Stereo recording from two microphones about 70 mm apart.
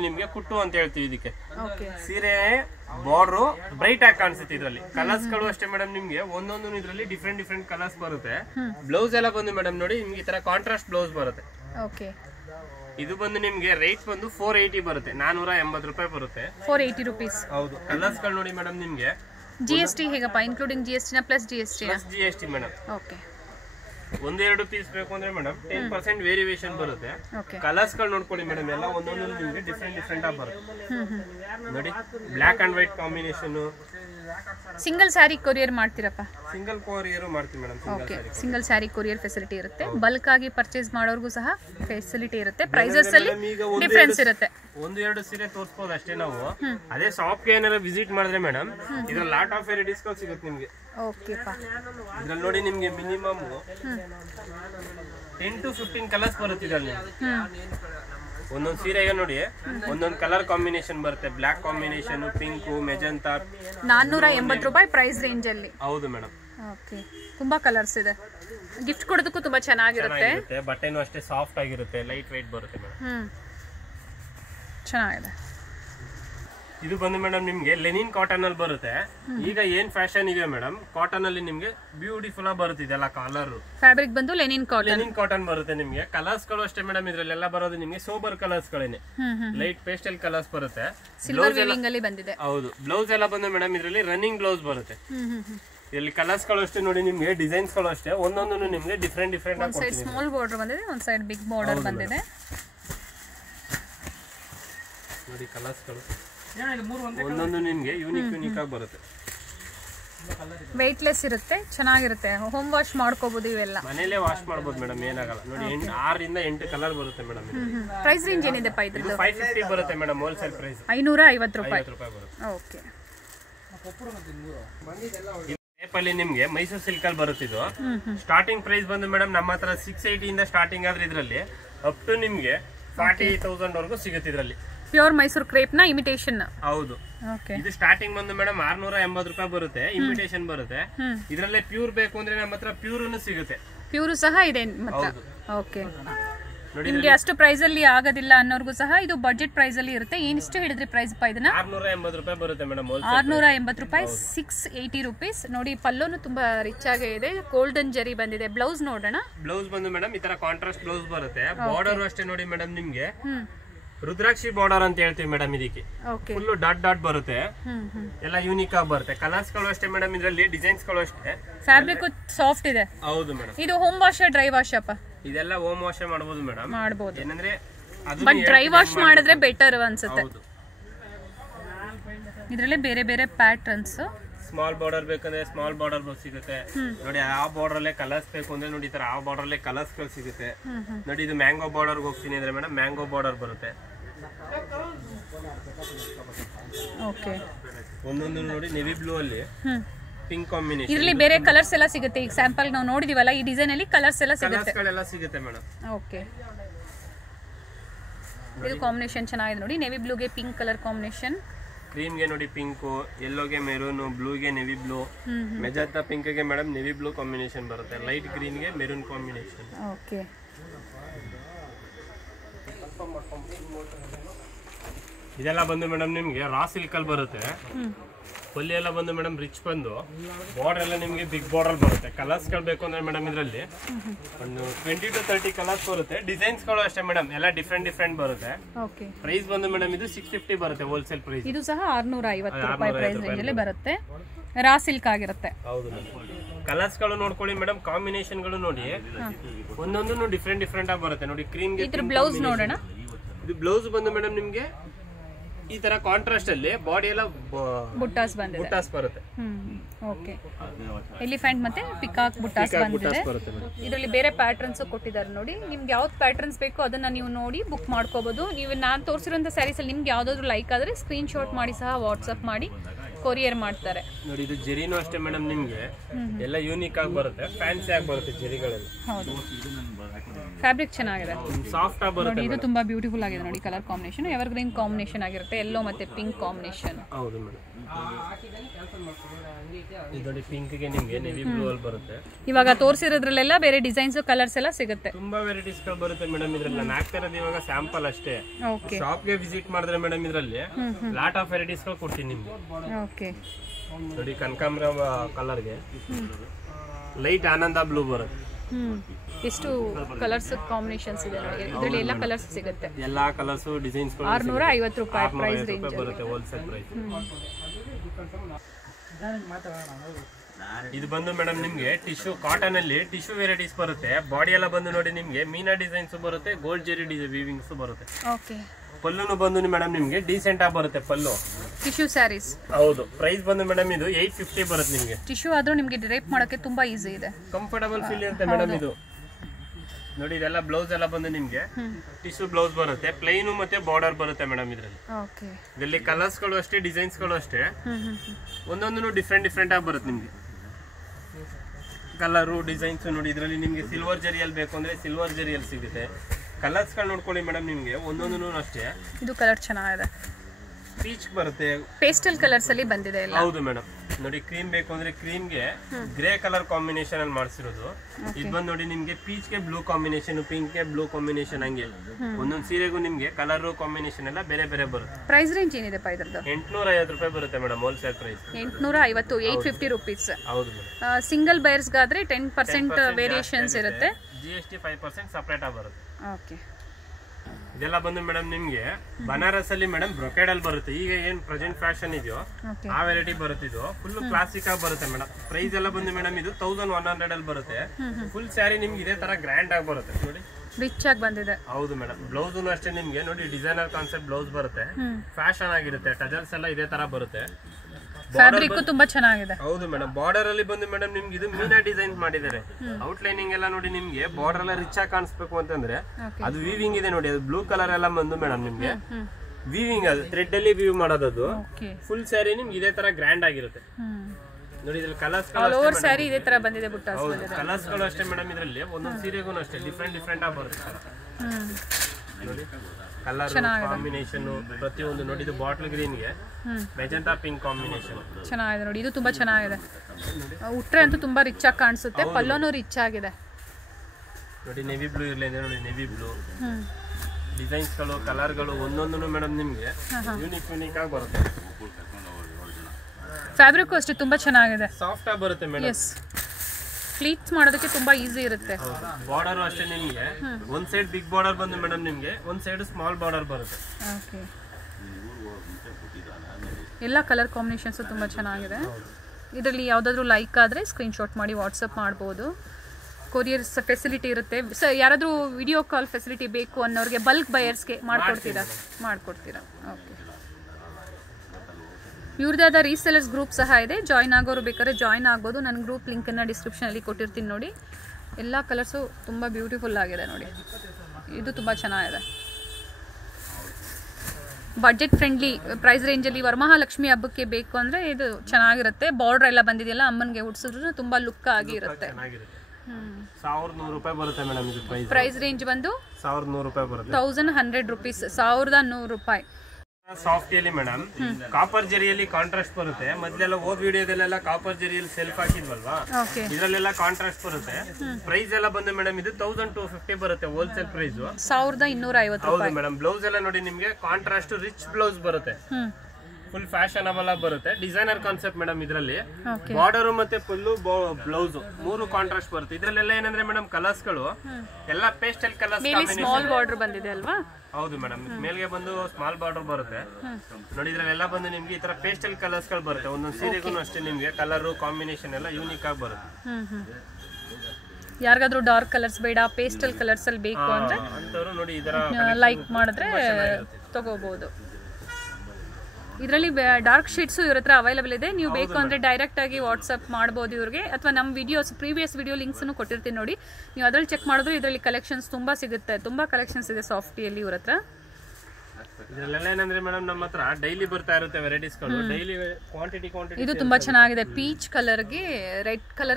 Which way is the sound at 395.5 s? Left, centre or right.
Right.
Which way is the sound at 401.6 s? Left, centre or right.
Centre.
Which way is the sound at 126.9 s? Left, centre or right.
Centre.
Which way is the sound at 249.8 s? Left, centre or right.
Right.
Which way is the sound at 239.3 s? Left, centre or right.
Right.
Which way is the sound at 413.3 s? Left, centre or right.
Right.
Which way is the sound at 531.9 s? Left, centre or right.
Centre.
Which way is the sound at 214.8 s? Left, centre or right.
Centre.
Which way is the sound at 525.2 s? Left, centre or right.
Centre.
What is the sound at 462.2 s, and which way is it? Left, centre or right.
Speech, right.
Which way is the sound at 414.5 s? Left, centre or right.
Right.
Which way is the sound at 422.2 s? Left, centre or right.
Centre.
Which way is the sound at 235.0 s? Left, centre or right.
Centre.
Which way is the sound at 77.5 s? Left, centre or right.
Centre.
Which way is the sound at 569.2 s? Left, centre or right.
Right.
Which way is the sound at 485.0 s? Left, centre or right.
Right.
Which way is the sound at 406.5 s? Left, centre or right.
Centre.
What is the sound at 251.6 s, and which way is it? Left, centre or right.
Speech, centre.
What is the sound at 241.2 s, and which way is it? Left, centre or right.
Speech, right.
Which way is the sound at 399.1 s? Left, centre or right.
Centre.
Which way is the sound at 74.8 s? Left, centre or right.
Centre.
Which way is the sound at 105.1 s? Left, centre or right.
Centre.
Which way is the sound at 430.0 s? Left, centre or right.
Right.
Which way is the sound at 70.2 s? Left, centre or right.
Centre.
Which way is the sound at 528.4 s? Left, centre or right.
Centre.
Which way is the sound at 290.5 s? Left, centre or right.
Centre.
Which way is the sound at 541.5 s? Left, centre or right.
Right.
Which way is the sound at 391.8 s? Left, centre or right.
Centre.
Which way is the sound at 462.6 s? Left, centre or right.
Right.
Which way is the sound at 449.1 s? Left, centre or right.
Right.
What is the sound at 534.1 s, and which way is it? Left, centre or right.
Speech, left.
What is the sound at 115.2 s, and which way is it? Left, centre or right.
Speech, centre.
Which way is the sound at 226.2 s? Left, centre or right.
Centre.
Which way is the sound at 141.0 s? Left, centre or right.
Centre.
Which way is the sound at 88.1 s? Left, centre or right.
Left.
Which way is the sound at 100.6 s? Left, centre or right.
Right.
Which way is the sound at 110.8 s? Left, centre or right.
Right.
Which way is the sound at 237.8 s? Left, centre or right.
Right.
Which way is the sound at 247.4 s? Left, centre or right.
Centre.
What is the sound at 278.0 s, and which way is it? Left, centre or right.
Speech, centre.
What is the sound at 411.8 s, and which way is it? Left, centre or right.
A man's voice, right.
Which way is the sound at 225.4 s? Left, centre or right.
Centre.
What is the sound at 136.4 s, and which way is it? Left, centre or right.
Speech, centre.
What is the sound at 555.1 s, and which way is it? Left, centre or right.
Toot, centre.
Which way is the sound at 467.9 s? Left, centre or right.
Centre.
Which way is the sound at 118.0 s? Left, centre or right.
Right.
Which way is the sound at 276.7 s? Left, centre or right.
Centre.